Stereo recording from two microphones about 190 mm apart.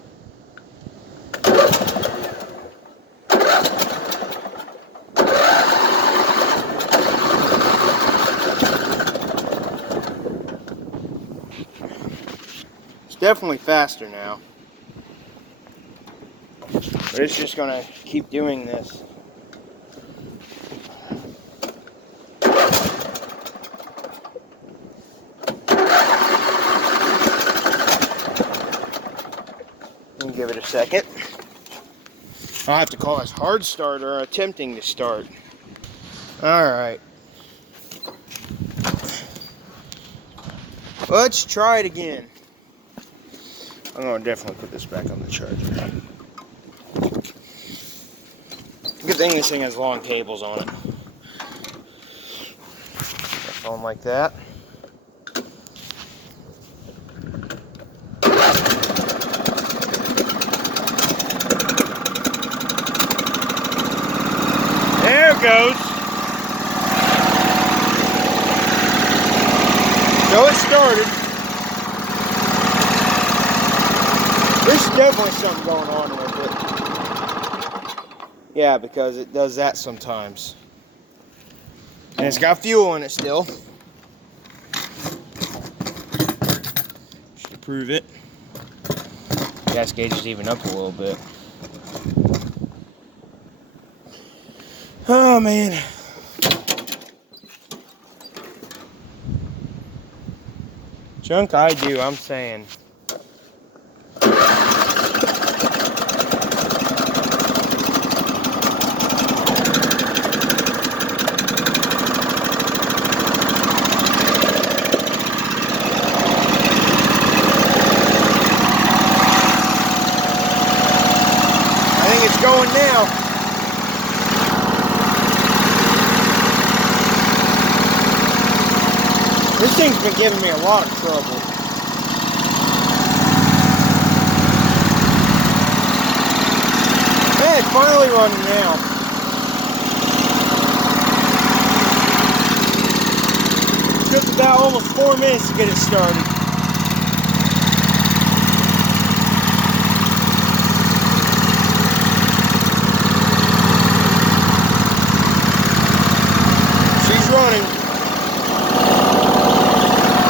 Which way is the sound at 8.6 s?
65° left (ahead or behind).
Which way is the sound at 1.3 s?
65° left (ahead or behind).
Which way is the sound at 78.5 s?
35° right (ahead or behind).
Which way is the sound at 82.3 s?
40° right (ahead or behind).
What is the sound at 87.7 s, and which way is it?
A man's voice, 30° right (ahead or behind).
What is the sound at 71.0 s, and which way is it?
Vehicle, 15° left (ahead or behind).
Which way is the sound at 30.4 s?
5° left (ahead or behind).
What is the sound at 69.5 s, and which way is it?
Engine, centre (ahead or behind).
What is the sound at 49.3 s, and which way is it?
Speech, 40° right (ahead or behind).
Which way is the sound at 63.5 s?
Centre (ahead or behind).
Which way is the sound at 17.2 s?
25° left (ahead or behind).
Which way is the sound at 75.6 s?
15° right (ahead or behind).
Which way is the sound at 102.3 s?
15° left (ahead or behind).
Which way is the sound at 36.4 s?
20° right (ahead or behind).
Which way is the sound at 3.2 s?
60° left (ahead or behind).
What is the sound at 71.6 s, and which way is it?
Engine, 15° left (ahead or behind).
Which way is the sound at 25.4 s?
60° left (ahead or behind).